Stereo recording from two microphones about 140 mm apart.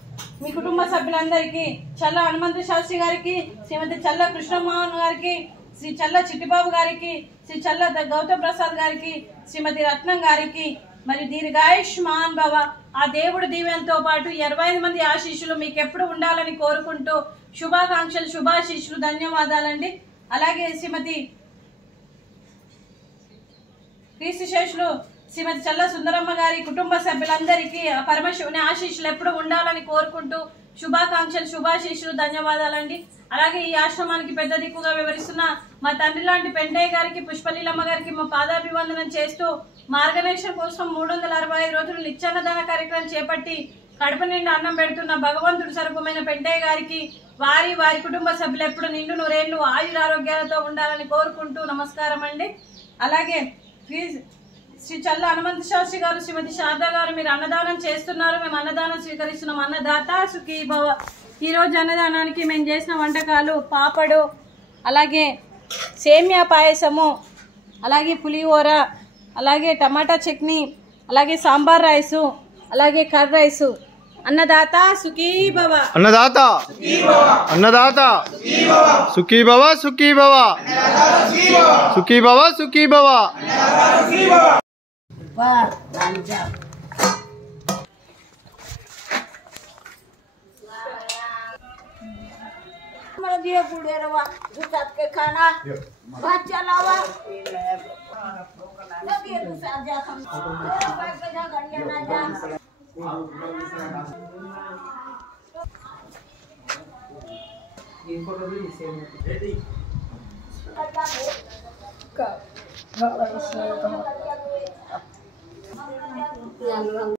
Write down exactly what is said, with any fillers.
మీ కుటుంబ సభ్యులందరికీ చల్ల హనుమంత శాస్త్రి గారికి, శ్రీమతి చల్ల కృష్ణమోహన్ గారికి, శ్రీ చల్ల చిట్టిబాబు గారికి, శ్రీ చల్ల గౌతమ్ ప్రసాద్ గారికి, శ్రీమతి రత్నం గారికి మరి దీర్ఘాయుష్మాన్ భవ ఆ దేవుడి దీవెనతో పాటు ఇరవై ఐదు మంది ఆశీస్సులు మీకు ఎప్పుడు ఉండాలని కోరుకుంటూ శుభాకాంక్షలు, శుభాశీస్సులు, ధన్యవాదాలండి. అలాగే శ్రీమతి క్రీస్తుశేషులు శ్రీమతి చల్ల సుందరమ్మ గారి కుటుంబ సభ్యులందరికీ ఆ పరమశివుని ఆశీస్సులు ఎప్పుడు ఉండాలని కోరుకుంటూ శుభాకాంక్షలు, శుభాశీస్సులు, ధన్యవాదాలండి. అలాగే ఈ ఆశ్రమానికి పెద్ద దిక్కుగా వివరిస్తున్న మా తండ్రి లాంటి పెండయ్య గారికి, పుష్పలీలమ్మ గారికి మా పాదాభివందనం చేస్తూ మార్గదర్శనం కోసం మూడు వందల అరవై ఐదు రోజులు నిత్యాన్నదాన కార్యక్రమం చేపట్టి కడుపు నిండా అన్నం పెడుతున్న భగవంతుడి స్వరూపమైన పెండయ్య గారికి, వారి వారి కుటుంబ సభ్యులు ఎప్పుడు నిండు నూరేళ్లు ఆయురారోగ్యాలతో ఉండాలని కోరుకుంటూ నమస్కారం అండి. అలాగే శ్రీ చల్ల హనుమంత శాస్త్రి గారు, శ్రీమతి శారదా గారు మీరు అన్నదానం చేస్తున్నారు, మేము అన్నదానం స్వీకరిస్తున్నాం. అన్నదాత సుఖీ భవ. ఈరోజు అన్నదానానికి మేము చేసిన వంటకాలు పాపడు, అలాగే సేమియా పాయసము, అలాగే పులిహోర, అలాగే టమాటా చట్నీ, అలాగే సాంబార్ రైసు, అలాగే కర్రీ రైసు. అన్నదాత సుఖీ భవ. అన్నదాత అన్నదాత సుఖీ భవ, సుఖీ భవ, సుఖీ భవ, సుఖీ భవ. दिया बूढ़े रवा दूसरा के खाना भात चलावा लगे दूसरा जा हम बाइक पे जा गाड़ियां ना जा इनको तो भी सेम रेडी का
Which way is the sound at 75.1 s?
65° right (ahead or behind).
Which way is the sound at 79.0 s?
5° left (ahead or behind).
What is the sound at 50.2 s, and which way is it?
Speech, 10° left (ahead or behind).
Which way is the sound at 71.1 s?
5° left (ahead or behind).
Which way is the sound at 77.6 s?
15° left (ahead or behind).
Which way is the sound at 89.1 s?
90° right.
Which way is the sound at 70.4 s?
15° right (ahead or behind).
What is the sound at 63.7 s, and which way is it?
Speech, 20° left (ahead or behind).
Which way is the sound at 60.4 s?
25° right (ahead or behind).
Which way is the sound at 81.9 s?
5° left (ahead or behind).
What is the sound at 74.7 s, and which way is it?
A woman's voice, 35° right (ahead or behind).